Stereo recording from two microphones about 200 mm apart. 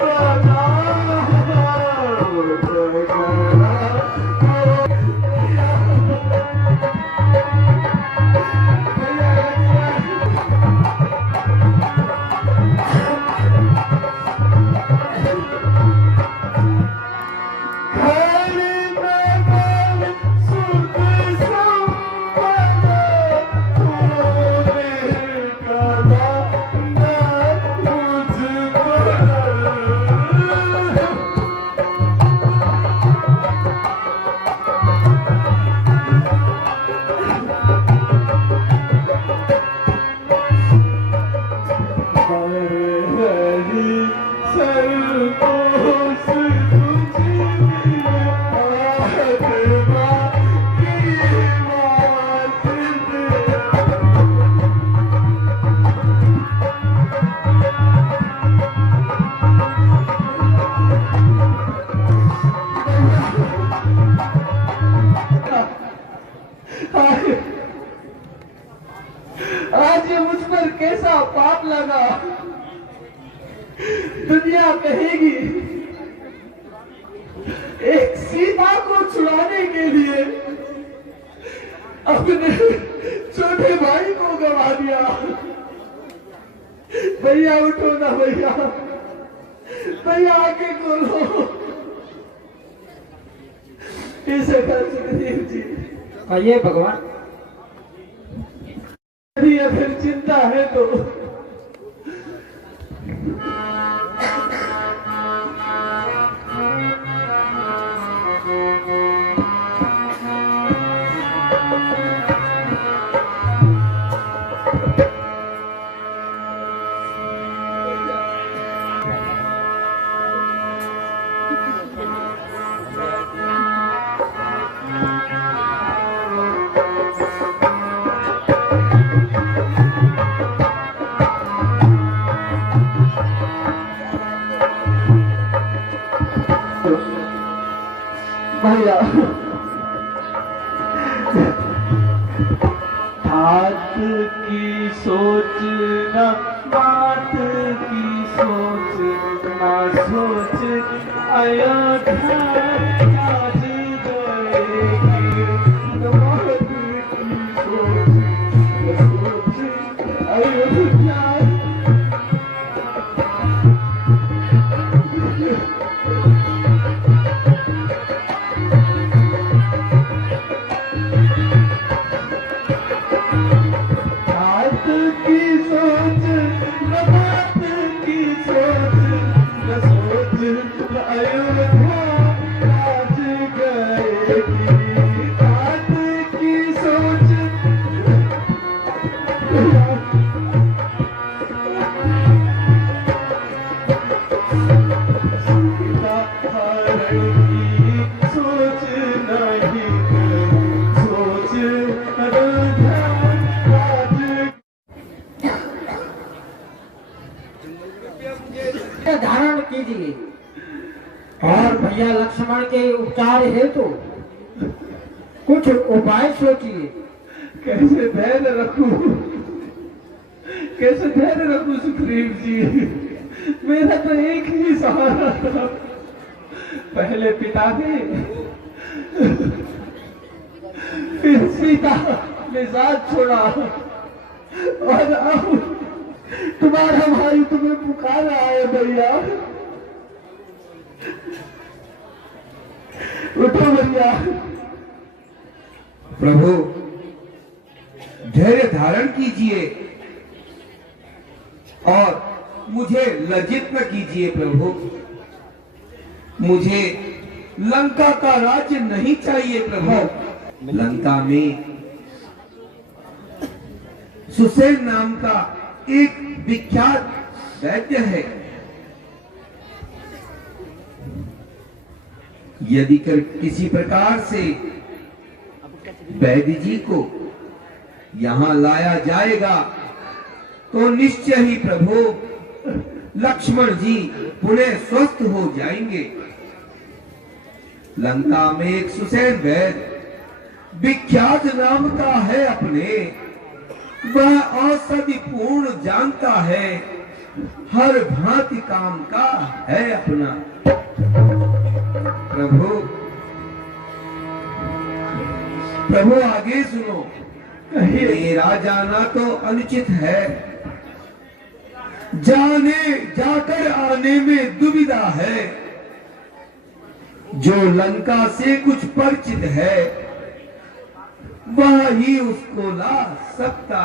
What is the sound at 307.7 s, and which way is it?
Speech, 55° right (ahead or behind).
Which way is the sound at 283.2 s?
55° right (ahead or behind).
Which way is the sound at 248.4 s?
55° right (ahead or behind).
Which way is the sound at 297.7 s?
55° right (ahead or behind).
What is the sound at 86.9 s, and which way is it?
A man's voice, 55° right (ahead or behind).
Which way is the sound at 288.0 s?
55° right (ahead or behind).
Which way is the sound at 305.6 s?
55° right (ahead or behind).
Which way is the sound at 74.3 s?
55° right (ahead or behind).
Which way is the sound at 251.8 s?
50° right (ahead or behind).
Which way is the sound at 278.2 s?
55° right (ahead or behind).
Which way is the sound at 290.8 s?
55° right (ahead or behind).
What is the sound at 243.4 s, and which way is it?
A man's voice, 55° right (ahead or behind).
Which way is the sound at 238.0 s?
55° right (ahead or behind).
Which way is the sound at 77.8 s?
55° right (ahead or behind).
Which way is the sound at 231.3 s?
55° right (ahead or behind).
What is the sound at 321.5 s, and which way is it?
A man's voice, 50° right (ahead or behind).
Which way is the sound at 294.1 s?
50° right (ahead or behind).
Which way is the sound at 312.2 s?
55° right (ahead or behind).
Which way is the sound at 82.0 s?
55° right (ahead or behind).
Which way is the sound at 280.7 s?
50° right (ahead or behind).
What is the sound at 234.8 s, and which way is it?
Speech, 55° right (ahead or behind).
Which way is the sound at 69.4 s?
55° right (ahead or behind).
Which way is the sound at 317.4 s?
55° right (ahead or behind).